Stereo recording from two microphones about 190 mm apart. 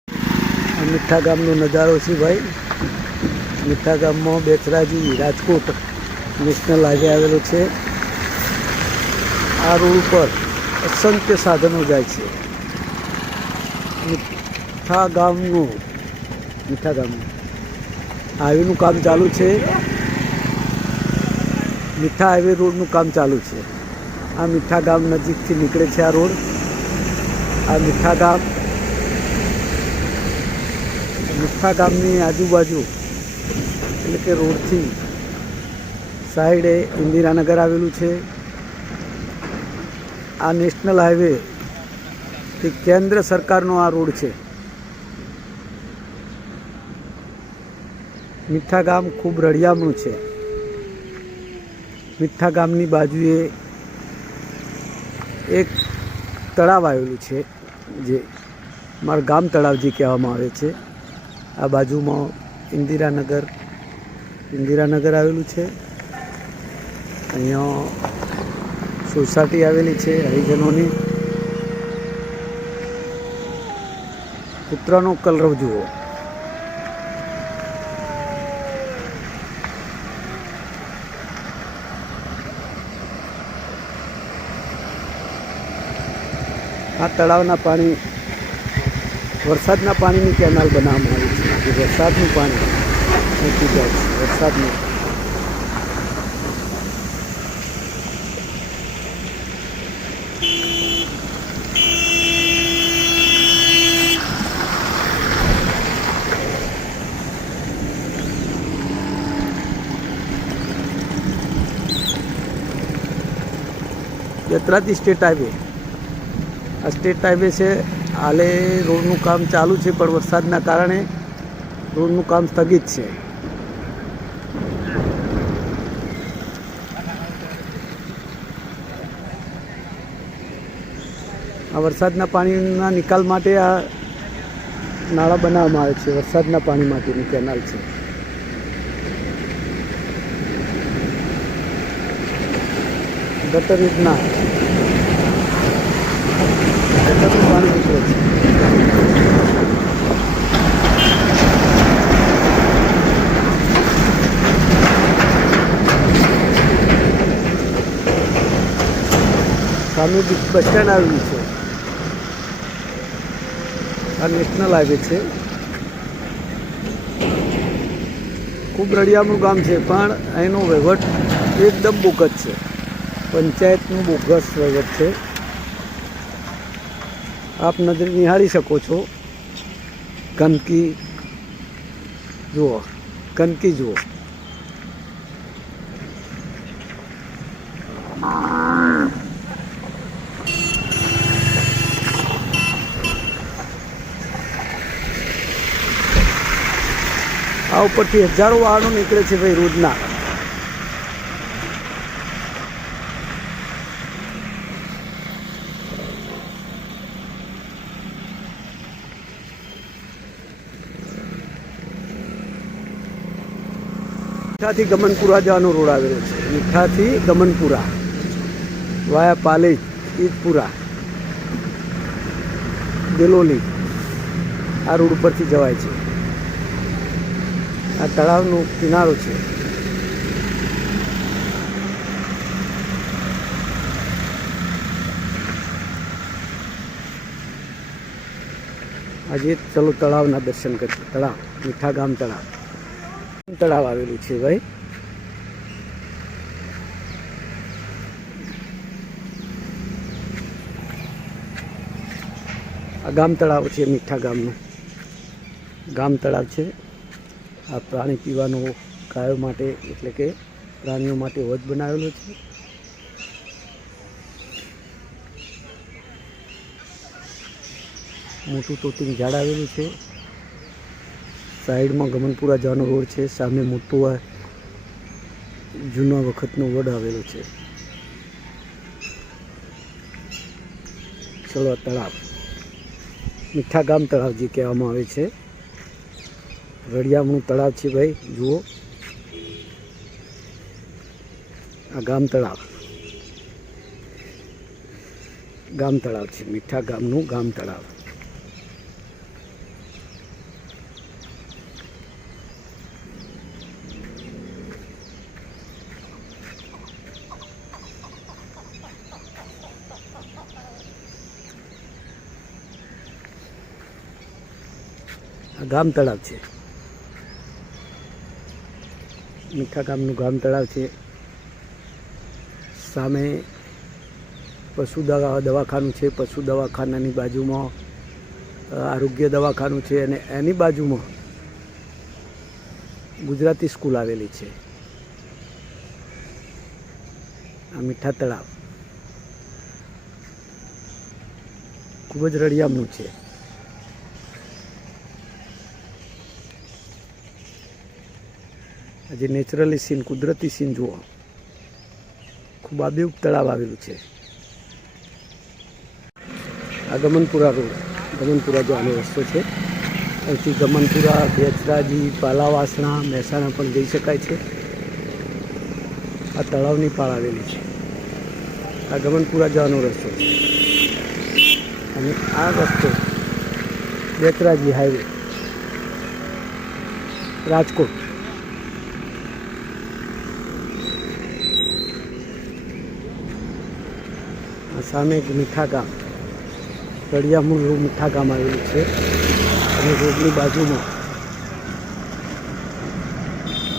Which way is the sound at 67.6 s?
10° left (ahead or behind).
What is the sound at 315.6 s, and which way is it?
Speech, 10° left (ahead or behind).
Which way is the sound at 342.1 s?
5° left (ahead or behind).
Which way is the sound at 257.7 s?
5° right (ahead or behind).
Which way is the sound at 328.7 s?
Centre (ahead or behind).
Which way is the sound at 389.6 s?
25° right (ahead or behind).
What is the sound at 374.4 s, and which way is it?
Speech, 15° right (ahead or behind).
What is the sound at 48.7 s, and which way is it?
Speech, 5° right (ahead or behind).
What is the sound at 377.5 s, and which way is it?
Speech, centre (ahead or behind).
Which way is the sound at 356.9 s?
Centre (ahead or behind).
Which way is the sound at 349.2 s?
Centre (ahead or behind).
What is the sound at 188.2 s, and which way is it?
Livestock, 20° right (ahead or behind).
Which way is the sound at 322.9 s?
Centre (ahead or behind).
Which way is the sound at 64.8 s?
15° right (ahead or behind).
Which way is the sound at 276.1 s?
5° right (ahead or behind).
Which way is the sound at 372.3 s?
Centre (ahead or behind).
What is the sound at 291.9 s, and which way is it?
Speech, centre (ahead or behind).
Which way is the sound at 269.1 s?
10° right (ahead or behind).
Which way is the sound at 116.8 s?
Centre (ahead or behind).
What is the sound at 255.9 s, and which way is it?
Speech, 5° right (ahead or behind).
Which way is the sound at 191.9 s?
35° right (ahead or behind).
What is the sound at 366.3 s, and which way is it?
Speech, centre (ahead or behind).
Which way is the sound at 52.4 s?
5° right (ahead or behind).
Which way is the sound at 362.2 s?
5° right (ahead or behind).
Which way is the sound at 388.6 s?
55° right (ahead or behind).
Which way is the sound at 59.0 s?
Centre (ahead or behind).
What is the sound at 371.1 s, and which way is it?
Motorcycle, 40° left (ahead or behind).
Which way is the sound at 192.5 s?
Centre (ahead or behind).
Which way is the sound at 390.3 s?
5° left (ahead or behind).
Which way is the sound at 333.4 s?
Centre (ahead or behind).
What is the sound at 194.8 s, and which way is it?
Vehicle, 55° right (ahead or behind).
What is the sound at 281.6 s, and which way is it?
Speech, centre (ahead or behind).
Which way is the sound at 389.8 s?
15° right (ahead or behind).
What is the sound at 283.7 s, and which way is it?
Speech, 5° right (ahead or behind).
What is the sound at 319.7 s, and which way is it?
Speech, 10° right (ahead or behind).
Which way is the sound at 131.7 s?
5° right (ahead or behind).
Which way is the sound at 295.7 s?
10° left (ahead or behind).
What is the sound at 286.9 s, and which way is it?
Speech, centre (ahead or behind).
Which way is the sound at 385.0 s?
10° right (ahead or behind).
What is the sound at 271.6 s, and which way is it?
Speech, 10° right (ahead or behind).